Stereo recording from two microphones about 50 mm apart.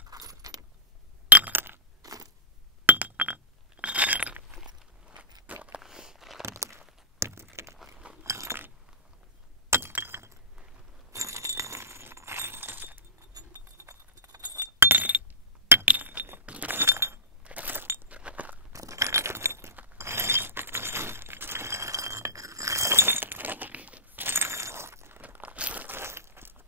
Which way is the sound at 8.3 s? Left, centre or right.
Right.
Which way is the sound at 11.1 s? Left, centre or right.
Right.